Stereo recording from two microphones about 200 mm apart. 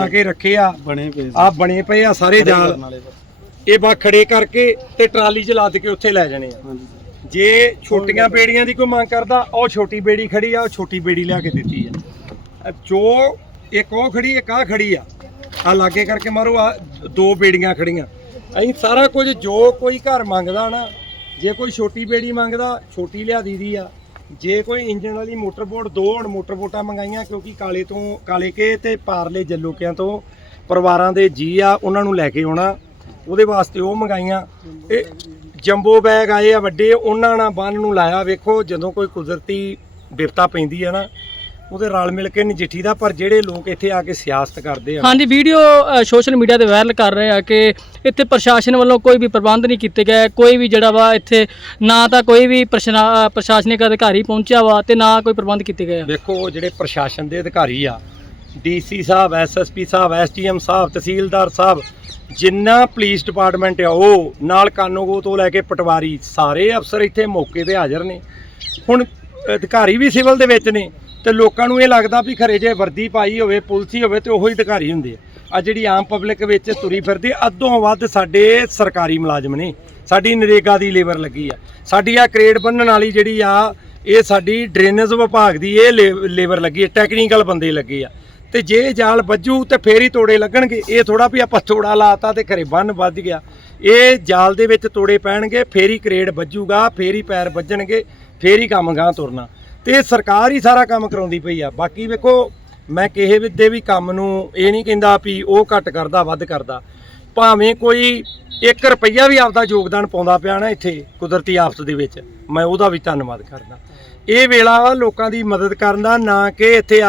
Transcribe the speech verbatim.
ਕੇ ਰੱਖੇ ਆ ਬਣੇ ਪਏ ਆ ਬਣੇ ਪਏ ਆ ਸਾਰੇ ਜਾਲ ਇਹ ਬਾ ਖੜੇ ਕਰਕੇ ਤੇ ਟਰਾਲੀ ਚ ਲੱਦ ਕੇ ਉੱਥੇ ਲੈ ਜਾਣੇ ਆ। ਜੇ ਛੋਟੀਆਂ ਬੇੜੀਆਂ ਦੀ ਕੋਈ ਮੰਗ ਕਰਦਾ ਉਹ ਛੋਟੀ ਬੇੜੀ ਖੜੀ ਆ ਉਹ ਛੋਟੀ ਬੇੜੀ ਲਿਆ ਕੇ ਦਿੱਤੀ ਆ। ਜੋ ਇੱਕ ਉਹ ਖੜੀ ਇੱਕ ਆ ਖੜੀ ਆ ਆ ਲਾਗੇ ਕਰਕੇ ਮਾਰੋ ਆ ਦੋ ਬੇੜੀਆਂ ਖੜੀਆਂ। ਅਸੀਂ ਸਾਰਾ ਕੁਝ ਜੋ ਕੋਈ ਘਰ ਮੰਗਦਾ ਨਾ ਜੇ ਕੋਈ ਛੋਟੀ ਬੇੜੀ ਮੰਗਦਾ ਛੋਟੀ ਲਿਆ ਦੀ ਆ। ਜੇ ਕੋਈ ਇੰਜਣ ਵਾਲੀ ਮੋਟਰ ਬੋਟ ਦੋ ਹੁਣ ਮੋਟਰ ਬੋਟਾਂ ਮੰਗਾਈਆਂ ਕਿਉਂਕਿ ਕਾਲੇ ਤੋਂ ਕਾਲੇ ਕੇ ਤੇ ਪਾਰਲੇ ਜੱਲੋਕਿਆਂ ਤੋਂ ਪਰਿਵਾਰਾਂ ਦੇ ਜੀ ਆ ਉਹਨਾਂ ਨੂੰ ਲੈ ਕੇ ਆਉਣਾ ਉਹਦੇ ਵਾਸਤੇ ਉਹ ਮੰਗਾਈਆਂ। ਇਹ ਜੰਬੋ ਬੈਗ ਆਏ ਆ ਵੱਡੇ ਉਹਨਾਂ ਨਾਲ ਬੰਨ ਨੂੰ ਲਾਇਆ। ਵੇਖੋ ਜਦੋਂ ਕੋਈ ਕੁਦਰਤੀ ਵਿਪਤਾ ਪੈਂਦੀ ਆ ਨਾ ਉਹਦੇ ਰਲ ਮਿਲ ਕੇ ਨਜਿੱਠੀ ਦਾ ਪਰ ਜਿਹੜੇ ਲੋਕ ਇੱਥੇ ਆ ਕੇ ਸਿਆਸਤ ਕਰਦੇ ਆ। ਹਾਂਜੀ ਵੀਡੀਓ ਸੋਸ਼ਲ ਮੀਡੀਆ ਤੇ ਵਾਇਰਲ ਕਰ ਰਹੇ ਆ ਕਿ ਇੱਥੇ ਪ੍ਰਸ਼ਾਸਨ ਵੱਲੋਂ ਕੋਈ ਵੀ ਪ੍ਰਬੰਧ ਨਹੀਂ ਕੀਤੇ ਗਏ। ਕੋਈ ਵੀ ਜਿਹੜਾ ਵਾ ਇੱਥੇ ਨਾ ਤਾਂ ਕੋਈ ਵੀ ਪ੍ਰਸ਼ਾਸਨਿਕ ਅਧਿਕਾਰੀ ਪਹੁੰਚਿਆ ਵਾ ਤੇ ਨਾ ਕੋਈ ਪ੍ਰਬੰਧ ਕੀਤੇ ਗਏ। ਵੇਖੋ ਜਿਹੜੇ ਪ੍ਰਸ਼ਾਸਨ ਦੇ ਅਧਿਕਾਰੀ ਆ ਡੀਸੀ ਸਾਹਿਬ ਐਸ ਐਸ ਪੀ ਸਾਹਿਬ ਐਸ ਟੀ ਐਮ ਸਾਹਿਬ ਤਹਿਸੀਲਦਾਰ ਸਾਹਿਬ ਜਿੰਨਾ ਪੁਲਿਸ ਡਿਪਾਰਟਮੈਂਟ ਆ ਉਹ ਨਾਲ ਕਾਨੂੰਗੋ ਤੋਂ ਲੈ ਕੇ ਪਟਵਾਰੀ ਸਾਰੇ ਅਫਸਰ ਇੱਥੇ ਮੌਕੇ ਤੇ ਹਾਜ਼ਰ ਨੇ। ਹੁਣ ਅਧਿਕਾਰੀ ਵੀ ਸਿਵਲ ਦੇ ਵਿੱਚ ਨੇ ਤੇ ਲੋਕਾਂ ਨੂੰ ਇਹ ਲੱਗਦਾ ਵੀ ਖਰੇ ਜੇ ਵਰਦੀ ਪਾਈ ਹੋਵੇ ਪੁਲਿਸ ਹੋਵੇ ਤੇ ਉਹੋ ਹੀ ਅਧਿਕਾਰੀ ਹੁੰਦੇ ਆ। ਆ ਜਿਹੜੀ ਆਮ ਪਬਲਿਕ ਵਿੱਚ ਤੁਰੀ ਫਿਰਦੀ ਅੱਧੋਂ ਵੱਧ ਸਾਡੇ ਸਰਕਾਰੀ ਮੁਲਾਜ਼ਮ ਨੇ। ਸਾਡੀ ਨਰੇਗਾ ਦੀ ਲੇਬਰ ਲੱਗੀ ਆ। ਸਾਡੀ ਆ ਕਰੇਡ ਬੰਨਣ ਵਾਲੀ ਜਿਹੜੀ ਆ ਇਹ ਸਾਡੀ ਡਰੇਨੇਜ ਵਿਭਾਗ ਦੀ ਇਹ ਲੇਬਰ ਲੱਗੀ ਹੈ ਟੈਕਨੀਕਲ ਬੰਦੇ ਲੱਗੇ ਆ। ਤੇ ਜੇ ਜਾਲ ਵੱਜੂ ਤੇ ਫੇਰ ਹੀ ਤੋੜੇ ਲੱਗਣਗੇ। ਇਹ ਥੋੜਾ ਵੀ ਆਪਾਂ ਤੋੜਾ ਲਾਤਾ ਤੇ ਘਰੇ ਬੰਨ ਵੱਜ ਗਿਆ। ਇਹ ਜਾਲ ਦੇ ਵਿੱਚ ਤੋੜੇ ਪੈਣਗੇ ਫੇਰ ਹੀ ਕਰੇਡ ਵੱਜੂਗਾ ਫੇਰ ਹੀ ਪੈਰ ਵੱਜਣਗੇ ਫੇਰ ਹੀ ਕੰਮ ਗਾਂ ਤੁਰਨਾ। ਤੇ ਸਰਕਾਰ ਹੀ ਸਾਰਾ ਕੰਮ ਕਰਾਉਂਦੀ ਪਈ ਆ। ਬਾਕੀ ਵੇਖੋ ਮੈਂ ਕਿਸੇ ਵੀ ਦੇ ਵੀ ਕੰਮ ਨੂੰ ਇਹ ਨਹੀਂ ਕਹਿੰਦਾ ਵੀ ਉਹ ਘੱਟ ਕਰਦਾ ਵੱਧ ਕਰਦਾ। ਭਾਵੇਂ ਕੋਈ ਇੱਕ ਰੁਪਈਆ ਵੀ ਆਪਦਾ ਯੋਗਦਾਨ ਪਾਉਂਦਾ ਪਿਆ ਨਾ ਇੱਥੇ ਕੁਦਰਤੀ ਆਫਤ ਦੇ ਵਿੱਚ ਮੈਂ ਉਹਦਾ ਵੀ ਧੰਨਵਾਦ ਕਰਦਾ। ਇਹ ਵੇਲਾ ਲੋਕਾਂ ਦੀ ਮਦਦ ਕਰਨ ਦਾ ਨਾ ਕਿ ਇੱਥੇ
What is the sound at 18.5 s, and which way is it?
Speech, 35° left (ahead or behind).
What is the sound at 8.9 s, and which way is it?
Speech, 20° left (ahead or behind).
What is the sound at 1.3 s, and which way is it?
Speech, 20° left (ahead or behind).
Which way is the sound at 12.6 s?
55° left (ahead or behind).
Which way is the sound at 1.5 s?
45° left (ahead or behind).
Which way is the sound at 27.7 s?
45° left (ahead or behind).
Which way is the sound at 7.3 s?
40° left (ahead or behind).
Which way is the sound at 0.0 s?
5° left (ahead or behind).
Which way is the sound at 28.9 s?
25° left (ahead or behind).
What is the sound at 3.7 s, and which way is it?
Speech, 45° left (ahead or behind).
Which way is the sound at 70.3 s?
5° left (ahead or behind).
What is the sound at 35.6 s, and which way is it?
Speech, centre (ahead or behind).